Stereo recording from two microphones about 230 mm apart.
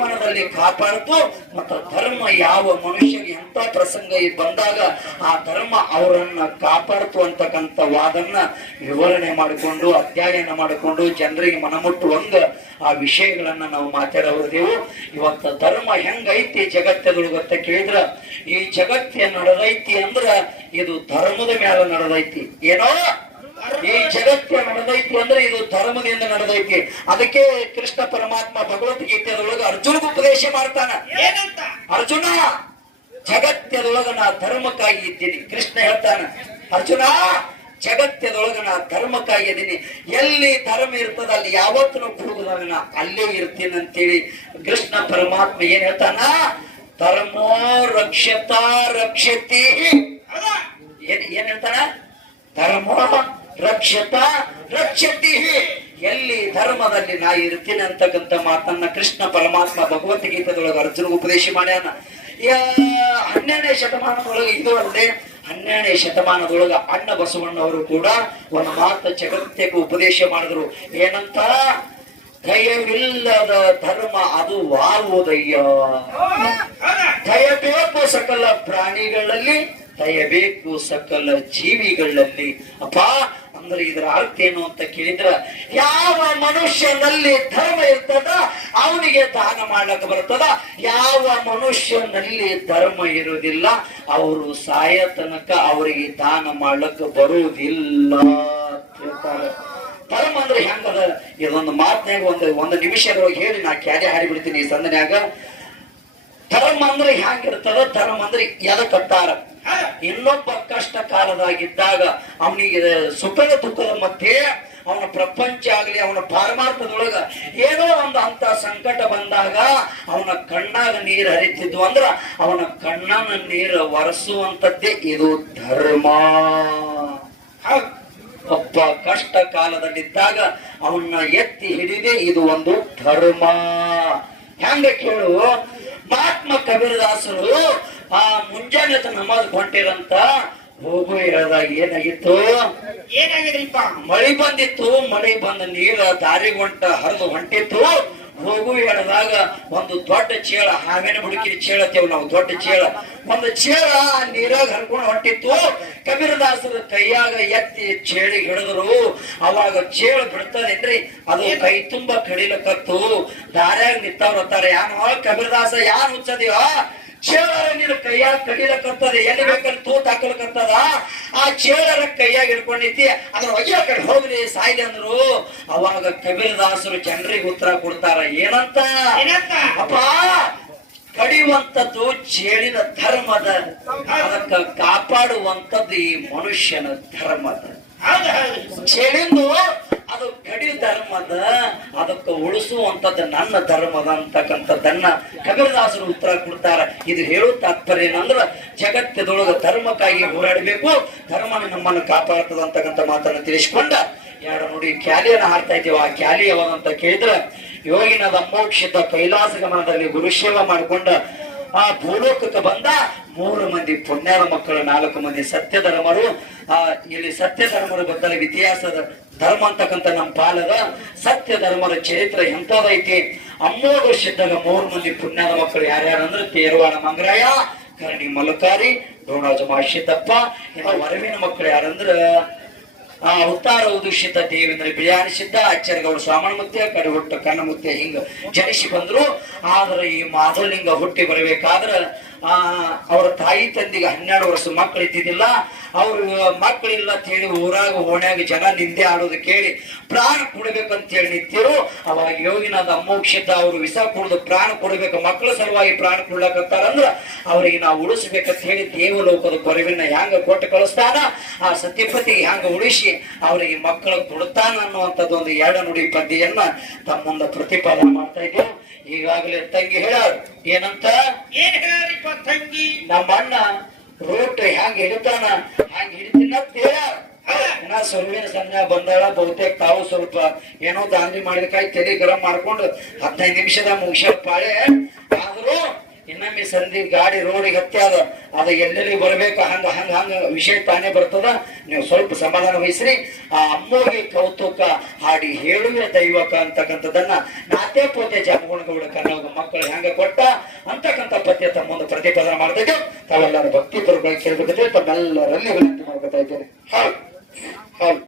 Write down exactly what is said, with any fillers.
ಕಾಪಾಡ್ತು. ಮತ್ತು ಧರ್ಮ ಯಾವ ಮನುಷ್ಯನಿಗೆ ಎಂತ ಪ್ರಸಂಗ ಬಂದಾಗ ಆ ಧರ್ಮ ಅವರನ್ನ ಕಾಪಾಡ್ತು ಅಂತಕ್ಕಂಥ ವಾದನ್ನ ವಿವರಣೆ ಮಾಡಿಕೊಂಡು ಅಧ್ಯಯನ ಮಾಡಿಕೊಂಡು ಜನರಿಗೆ ಮನಮುಟ್ಟುವಂಗ ಆ ವಿಷಯಗಳನ್ನ ನಾವು ಮಾತಾಡೋದೇವು. ಇವತ್ತ ಧರ್ಮ ಹೆಂಗೈತಿ ಜಗತ್ತದೊಳಗ ಅಂತ ಕೇಳಿದ್ರ, ಈ ಜಗತ್ತೇ ನಡೆದೈತಿ ಅಂದ್ರ ಇದು ಧರ್ಮದ ಮೇಲೆ ನಡೆದೈತಿ. ಏನೋ ಈ ಜಗತ್ತು ನಡೆದೈತಿ ಅಂದ್ರೆ ಇದು ಧರ್ಮದಿಂದ ನಡೆದೈತಿ. ಅದಕ್ಕೆ ಕೃಷ್ಣ ಪರಮಾತ್ಮ ಭಗವದ್ಗೀತೆಯೊಳಗ ಅರ್ಜುನಗೂ ಉಪದೇಶ ಮಾಡ್ತಾನ. ಅರ್ಜುನ, ಜಗತ್ತದೊಳಗ ನಾ ಧರ್ಮಕ್ಕಾಗಿ ಇದ್ದೀನಿ. ಕೃಷ್ಣ ಹೇಳ್ತಾನ, ಅರ್ಜುನ ಜಗತ್ತದೊಳಗ ನಾ ಧರ್ಮಕ್ಕಾಗಿ ಇದ್ದೀನಿ. ಎಲ್ಲಿ ಧರ್ಮ ಇರ್ತದ ಅಲ್ಲಿ ಯಾವತ್ತೂ ಕೂಡುದಾಗ ನಾ ಅಲ್ಲೇ ಇರ್ತೀನಿ ಅಂತೇಳಿ ಕೃಷ್ಣ ಪರಮಾತ್ಮ ಏನ್ ಹೇಳ್ತಾನ, ಧರ್ಮೋ ರಕ್ಷತಾ ರಕ್ಷತಿ. ಏನ್ ಏನ್ ಹೇಳ್ತಾನ, ಧರ್ಮೋ ರಕ್ಷತ ರಕ್ಷತಿ. ಎಲ್ಲಿ ಧರ್ಮದಲ್ಲಿ ನಾ ಇರ್ತೀನಿ ಅಂತಕ್ಕಂಥ ಮಾತನ್ನ ಕೃಷ್ಣ ಪರಮಾತ್ಮ ಭಗವದ್ಗೀತೆದೊಳಗೆ ಅರ್ಜುನ ಉಪದೇಶ ಮಾಡ್ಯಾನ. ಹನ್ನೆರಡನೇ ಶತಮಾನದೊಳಗೆ ಇದು ಅಲ್ಲದೆ ಹನ್ನೆರಡನೇ ಶತಮಾನದೊಳಗ ಅಣ್ಣ ಬಸವಣ್ಣವರು ಕೂಡ ಒಂದು ಮಾತ ಜಗತ್ತಿಗೆ ಉಪದೇಶ ಮಾಡಿದ್ರು. ಏನಂತ, ದಯವಿಲ್ಲದ ಧರ್ಮ ಅದು ವಾವುದಯ್ಯ. ದಯಬೇಕು ಸಕಲ ಪ್ರಾಣಿಗಳಲ್ಲಿ, ದಯಬೇಕು ಸಕಲ ಜೀವಿಗಳಲ್ಲಿ. ಅಪ್ಪ ಅಂದ್ರೆ ಇದರ ಅರ್ಥ ಏನು ಅಂತ ಕೇಳಿದ್ರ, ಯಾವ ಮನುಷ್ಯನಲ್ಲಿ ಧರ್ಮ ಇರ್ತದ ಅವನಿಗೆ ದಾನ ಮಾಡ್ಲಕ್ಕೆ ಬರ್ತದ. ಯಾವ ಮನುಷ್ಯನಲ್ಲಿ ಧರ್ಮ ಇರುವುದಿಲ್ಲ ಅವರು ಸಾಯ ತನಕ ಅವರಿಗೆ ದಾನ ಮಾಡ್ಲಕ್ಕೆ ಬರುವುದಿಲ್ಲ ಅಂತ ಹೇಳ್ತಾರೆ. ಧರ್ಮ ಅಂದ್ರೆ ಹೆಂಗದ, ಇದೊಂದು ಮಾತನಾಗ ಒಂದು ಒಂದು ನಿಮಿಷದೊಳಗೆ ಹೇಳಿ ನಾ ಕ್ಯಾರೆ ಹಾರಿ ಬಿಡ್ತೀನಿ ಈ ಸಂದನ್ಯಾಗ. ಧರ್ಮ ಅಂದ್ರೆ ಹೆಂಗಿರ್ತದ, ಧರ್ಮ ಅಂದ್ರೆ ಎದಕ್ಕತ್ತಾರ, ಇನ್ನೊಬ್ಬ ಕಷ್ಟ ಕಾಲದಾಗಿದ್ದಾಗ ಅವನಿಗೆ ಸುಖದ ದುಃಖದ ಮಧ್ಯೆ ಅವನ ಪ್ರಪಂಚ ಆಗ್ಲಿ ಅವನ ಪಾರಮಾರ್ಥದೊಳಗ ಏನೋ ಒಂದು ಅಂತ ಸಂಕಟ ಬಂದಾಗ ಅವನ ಕಣ್ಣಾಗ ನೀರು ಹರಿತಿದ್ವು ಅಂದ್ರ ಅವನ ಕಣ್ಣನ ನೀರು ಒರೆಸುವಂತದ್ದೇ ಇದು ಧರ್ಮ. ಒಬ್ಬ ಕಷ್ಟ ಕಾಲದಲ್ಲಿದ್ದಾಗ ಅವನ್ನ ಎತ್ತಿ ಹಿಡಿದೇ ಇದು ಒಂದು ಧರ್ಮ. ಹೆಂಗ ಕೇಳು, ಮಹಾತ್ಮ ಕಬೀರದಾಸರು ಆ ಮುಂಜಾನೆ ನಮಾಜ್ ಹೊಂಟಿರಂತ ಹೋಗು ಇರೋದಾಗ ಏನಾಗಿತ್ತು, ಏನಾಗಿದ್ರಿಪ್ಪ, ಮಳಿ ಬಂದಿತ್ತು. ಮಳಿ ಬಂದ ನೀರ ದಾರಿ ಹೊಂಟ ಹರಿದು ಹೊಂಟಿತ್ತು. ಹೋಗು ಹೇಳಿದಾಗ ಒಂದು ದೊಡ್ಡ ಚೇಳ, ಹಾವೇನ ಬುಡುಕಿನ ಚೇಳತ್ತೇವ್ ನಾವು, ದೊಡ್ಡ ಚೇಳ, ಒಂದು ಚೇಳ ನೀರಾಗ ಹರ್ಕೊಂಡು ಹೊಂಟಿತ್ತು. ಕಬೀರದಾಸರ ಕೈಯಾಗ ಎತ್ತಿ ಚೇಳಿ ಹಿಡಿದ್ರು ಅವಾಗ ಚೇಳು ಬಿಡ್ತದೇನ್ರಿ ಅದು ಕೈ ತುಂಬಾ ಕಡಿಲಕತ್ತು ದಾರ್ಯಾಗ ನಿಂತವ್ರತ್ತಾರ ಯಾನೋ ಕಬೀರದಾಸ ಯಾನ್ ಹುಚ್ಚದಿವ ಚೇಳ ನಿನ್ನ ಕೈಯಾಗ ಕಡಿಲಕತ್ತದ ಎಲ್ಲಿ ಬೇಕಲ್ಲಿ ತೂತ್ ಹಾಕಲಕತ್ತದ ಆ ಚೇಳರ ಕೈಯಾಗ ಹಿಡ್ಕೊಂಡಿತಿ ಅದ್ರ ಒಯ್ಯ ಕಡೆ ಹೋಗ್ಲಿ ಸಾಯ್ಲಿ ಅಂದ್ರು ಅವಾಗ ಕಬೀರದಾಸರು ಜನರಿಗೆ ಉತ್ತರ ಕೊಡ್ತಾರ ಏನಂತ ಅಪ್ಪ ಕಡಿಯುವಂಥದ್ದು ಚೇಳಿನ ಧರ್ಮದ ಅದಕ್ಕ ಕಾಪಾಡುವಂಥದ್ದು ಈ ಮನುಷ್ಯನ ಧರ್ಮದ ಚೇಳಿಂದು ಅದು ಕಡಿ ಧರ್ಮದ ಅದಕ್ಕ ಉಳಿಸುವಂಥದ್ದು ನನ್ನ ಧರ್ಮದ ಅಂತಕ್ಕಂಥದ್ದನ್ನ ಕಬೀರದಾಸರು ಉತ್ತರ ಕೊಡ್ತಾರ. ಇದು ಹೇಳೋ ತಾತ್ಪರ್ಯ ಏನಂದ್ರ ಜಗತ್ತದೊಳಗ ಧರ್ಮಕ್ಕಾಗಿ ಹೋರಾಡಬೇಕು, ಧರ್ಮ ನಮ್ಮನ್ನು ಕಾಪಾಡ್ತದ ಅಂತಕ್ಕಂಥ ಮಾತನ್ನ ತಿಳಿಸ್ಕೊಂಡ ಎರಡು ನೋಡಿ ಕ್ಯಾಲಿಯನ್ನ ಹಾಡ್ತಾ ಇದ್ದೀವಿ. ಆ ಕ್ಯಾಲಿ ಯಾವಾಗಂತ ಕೇಳಿದ್ರ ಯೋಗಿನದ ಮೋಕ್ಷದ ಕೈಲಾಸ ಗಮನದಲ್ಲಿ ಗುರುಶೇವ ಮಾಡಿಕೊಂಡ ಆ ಭೂಲೋಕಕ್ಕೆ ಬಂದ ಮೂರು ಮಂದಿ ಪುಣ್ಯದ ಮಕ್ಕಳು, ನಾಲ್ಕು ಮಂದಿ ಸತ್ಯ ಧರ್ಮರು. ಆ ಇಲ್ಲಿ ಸತ್ಯ ಧರ್ಮರ ಬದಲ ಇತಿಹಾಸದ ಧರ್ಮ ಅಂತಕ್ಕಂಥ ನಮ್ಮ ಪಾಲದ ಸತ್ಯ ಧರ್ಮದ ಚರಿತ್ರೆ ಎಂತದೈತಿ. ಅಮ್ಮೋಘ ಸಿದ್ಧಗ ಮೂರು ಮಂದಿ ಪುಣ್ಯದ ಮಕ್ಕಳು ಯಾರ್ಯಾರಂದ್ರೆ ತೇರವಾಳ ಮಂಗರಾಯ, ಕರಣಿ ಮಲಕಾರಿ, ಡೋಣಾಜ ಮಾಶಿದ್ದಪ್ಪ. ಇನ್ನು ವರವಿನ ಮಕ್ಕಳು ಯಾರಂದ್ರ ಆ ಅವತಾರ ಉದುಷಿತ ದೇವೇಂದ್ರ ಬಿಳಿಯಾನಿಸಿದ್ದ ಅಚ್ಚರಗೌಡ ಸ್ವಾಮಣ ಮುತ್ತೆ ಕಡಿಹುಟ್ಟ ಕಣ್ಣ ಮುತ್ತೆ ಹಿಂಗ ಜನಿಸಿ ಬಂದ್ರು. ಆದ್ರೆ ಈ ಮಾಧವಲಿಂಗ ಹುಟ್ಟಿ ಬರಬೇಕಾದ್ರ ಆ ಅವ್ರ ತಾಯಿ ತಂದಿಗೆ ಹನ್ನೆರಡು ವರ್ಷ ಮಕ್ಕಳು ಇದ್ದಿದ್ದಿಲ್ಲ. ಅವ್ರು ಮಕ್ಕಳಿಲ್ಲ ಅಂತ ಹೇಳಿ ಊರಾಗ ಓಣ್ಯಾಗ ಜನ ನಿಂದೆ ಆಡೋದು ಕೇಳಿ ಪ್ರಾಣ ಕೊಡ್ಬೇಕಂತ ಹೇಳಿ ನಿಂತಿರು. ಅವಾಗ ಯೋಗಿನಾದ ಅಮೋಕ್ಷಿತ ಅವ್ರು ವಿಷ ಕುಡಿದು ಪ್ರಾಣ ಕೊಡ್ಬೇಕು, ಮಕ್ಕಳ ಸಲುವಾಗಿ ಪ್ರಾಣ ಕೊಡ್ಲಕತ್ತಾರಂದ್ರ ಅವ್ರಿಗೆ ನಾವು ಉಳಿಸ್ಬೇಕಂತ ಹೇಳಿ ದೇವಲೋಕದ ಕೊರವಿನ ಹ್ಯಾಂಗ ಕೊಟ್ಟು ಕಳಿಸ್ತಾನ, ಆ ಸತ್ಯಪತಿಗೆ ಹ್ಯಾಂಗ ಉಳಿಸಿ ಅವ್ರಿಗೆ ಮಕ್ಕಳ ಕೊಡ್ತಾನ ಅನ್ನುವಂಥದ್ದು ಒಂದು ಎರಡು ನುಡಿ ಪದ್ಯನ್ನ ತಮ್ಮ ಮುಂದೆ ಪ್ರತಿಪಾದನೆ ಮಾಡ್ತಾ ಇದ್ದೇವೆ. ಈಗಾಗಲೇ ತಂಗಿ ಹೇಳಾರು ಏನಂತ ಏನ್ ಹೇಳಾರಿಪ್ಪ ತಂಗಿ, ನಮ್ಮ ಅಣ್ಣ ರೋಟ್ ಹ್ಯಾಂಗ ಹಿಡಿತಾನ ಹ್ಯಾಂಗ ಹಿಡಿತೀನ ಅಂತ ಹೇಳಾರ. ನಾ ಸರ್ವೇನ ಸಂಜೆ ಬಂದಾಳ, ಬಹುತೇಕ ತಾವು ಸ್ವಲ್ಪ ಏನೋ ದಾಂಧಿ ಮಾಡಿದಕಾಯಿ ತಲೆ ಗರಂ ಮಾಡ್ಕೊಂಡು ಹದಿನೈದು ನಿಮಿಷದ ಮುಗಿಸ್ಯಾರ ಪಾಳೆ. ಆದ್ರೂ ಇನ್ನೊಮ್ಮೆ ಸಂಧಿ ಗಾಡಿ ರೋಡಿಗೆ ಹತ್ತಿ ಅದ ಅದು ಎಲ್ಲೆಲ್ಲಿ ಬರ್ಬೇಕ ಹಂಗ ಹಂಗ ಹಂಗ ವಿಷಯ ತಾನೇ ಬರ್ತದ. ನೀವು ಸ್ವಲ್ಪ ಸಮಾಧಾನ ವಹಿಸ್ರಿ. ಆ ಅಮ್ಮೋಗೆ ಕೌತುಕ ಹಾಡಿ ಹೇಳುವೆ ದೈವಕ ಅಂತಕ್ಕಂಥದ್ದನ್ನ ನಾತೆ ಪೋತೆ ಜಾಮಗುಣಗೌಡ ಕನ್ನಡ ಮಕ್ಕಳು ಹೆಂಗ ಕೊಟ್ಟ ಅಂತಕ್ಕಂಥ ಪದ್ಯ ತಮ್ಮ ಒಂದು ಪ್ರತಿಪಾದನೆ ಮಾಡ್ತಾ ಇದ್ದೇವೆ. ತಾವೆಲ್ಲರ ಭಕ್ತಿ ಪರವಾಗಿ ಕೇಳ್ಬೇಕಂದ್ರೆ ತಮ್ಮೆಲ್ಲರಲ್ಲಿ ವಿನಂತಿ ಮಾಡ್ಕೊತಾ ಇದ್ದೇನೆ. ಹೌದು ಹೌದು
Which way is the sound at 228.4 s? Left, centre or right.
Left.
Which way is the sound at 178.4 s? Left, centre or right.
Left.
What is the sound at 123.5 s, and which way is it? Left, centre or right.
A man's voice, left.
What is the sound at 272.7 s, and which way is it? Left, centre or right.
A man's voice, left.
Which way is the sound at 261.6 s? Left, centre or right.
Left.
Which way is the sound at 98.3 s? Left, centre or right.
Left.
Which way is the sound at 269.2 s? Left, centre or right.
Left.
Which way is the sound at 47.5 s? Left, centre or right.
Left.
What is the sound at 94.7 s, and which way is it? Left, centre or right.
A man's voice, left.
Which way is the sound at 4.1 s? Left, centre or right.
Left.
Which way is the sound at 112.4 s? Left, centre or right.
Left.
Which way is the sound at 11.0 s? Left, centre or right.
Left.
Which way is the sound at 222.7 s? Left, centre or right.
Left.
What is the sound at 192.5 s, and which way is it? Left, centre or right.
A man's voice, left.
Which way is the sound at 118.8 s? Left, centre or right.
Left.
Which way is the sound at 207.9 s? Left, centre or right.
Left.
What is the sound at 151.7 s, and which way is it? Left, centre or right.
A man's voice, left.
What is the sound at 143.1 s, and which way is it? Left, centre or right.
A man's voice, left.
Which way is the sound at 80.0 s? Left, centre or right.
Left.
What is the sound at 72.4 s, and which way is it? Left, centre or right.
A man's voice, left.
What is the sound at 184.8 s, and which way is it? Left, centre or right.
Speech, left.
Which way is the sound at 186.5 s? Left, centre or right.
Left.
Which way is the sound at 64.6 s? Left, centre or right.
Left.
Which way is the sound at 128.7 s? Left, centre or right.
Left.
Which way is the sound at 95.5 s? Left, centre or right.
Left.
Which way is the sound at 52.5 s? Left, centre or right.
Left.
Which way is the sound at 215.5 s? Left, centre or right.
Left.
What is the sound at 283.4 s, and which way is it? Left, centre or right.
A man's voice, left.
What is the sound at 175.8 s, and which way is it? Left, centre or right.
Speech, left.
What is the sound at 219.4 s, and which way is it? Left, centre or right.
A man's voice, left.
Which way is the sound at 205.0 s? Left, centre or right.
Left.